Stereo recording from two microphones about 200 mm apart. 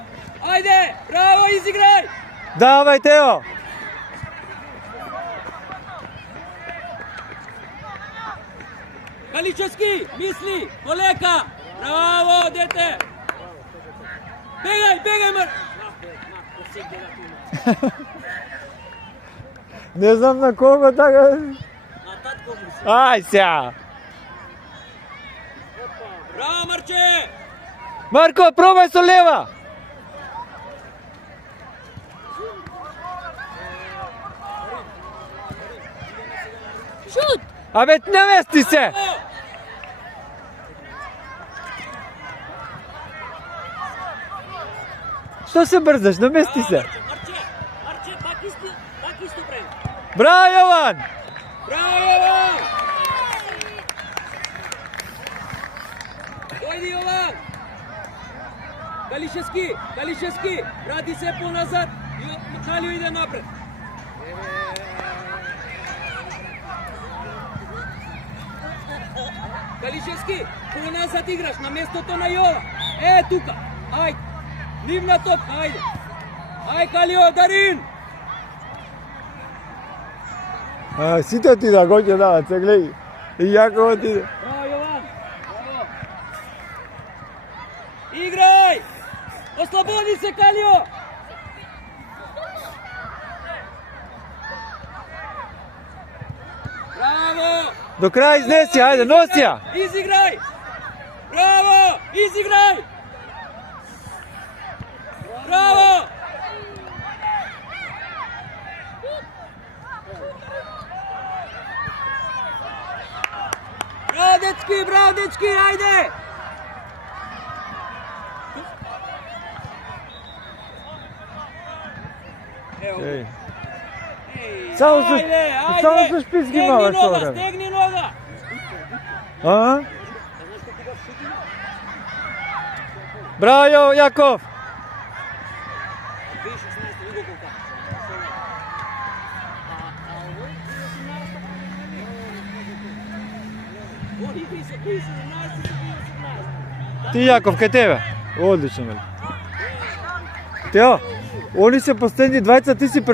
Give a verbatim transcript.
Ajde, bravo, izigraj! Dawaj, Teo! Kaličevski, misli, poleka! Bravo, dete! Begaj, begaj, mr... Ne znam na koga tako... Aj, sja! Bravo, Marče! Marko, probaj so leva! Šut! A već ne mesti se! Što se brzaš, ne mesti se! Bravo, Jovan! Bravo, Jovan! Dojdi, Jovan! Kališevski, Kališevski, vrati se ponazad i Kalju ide napred. Kališevski, ponazad igraš, na mjesto to na Jova. E, tuka, ajde. Divna topka, ajde. Ajde, Kaljo, Darin! A, sito ti da goće davat se, gledaj. I jako ti ide. Bravo, Jovan. Bravo. Igraj! Oslobodi se, Kaljo! Bravo! Do kraja iznesi, ajde, nosi ja! Izigraj! Bravo! Izigraj! Bravo! Bravo, dečki, bravo, dečki, ajde! Evo. Ej. Samo se, ajde, ajde. Samo se špiski malo što vreme. Stegni noga, Aha. Bravo, Jakov! Ti, Jakov, kaj tebe? Odlično, Teo, oni se posljednji dvajset, ti si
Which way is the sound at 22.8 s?
5° left (ahead or behind).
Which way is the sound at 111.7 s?
60° left (ahead or behind).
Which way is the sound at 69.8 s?
50° left (ahead or behind).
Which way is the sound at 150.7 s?
10° left (ahead or behind).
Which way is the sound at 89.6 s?
45° left (ahead or behind).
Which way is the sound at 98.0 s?
15° left (ahead or behind).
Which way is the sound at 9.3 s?
35° left (ahead or behind).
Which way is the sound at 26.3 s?
35° left (ahead or behind).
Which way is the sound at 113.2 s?
35° left (ahead or behind).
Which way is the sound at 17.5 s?
25° left (ahead or behind).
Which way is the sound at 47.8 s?
40° left (ahead or behind).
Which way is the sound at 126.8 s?
35° left (ahead or behind).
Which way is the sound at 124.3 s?
40° left (ahead or behind).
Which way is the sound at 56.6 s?
45° left (ahead or behind).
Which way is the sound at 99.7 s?
50° left (ahead or behind).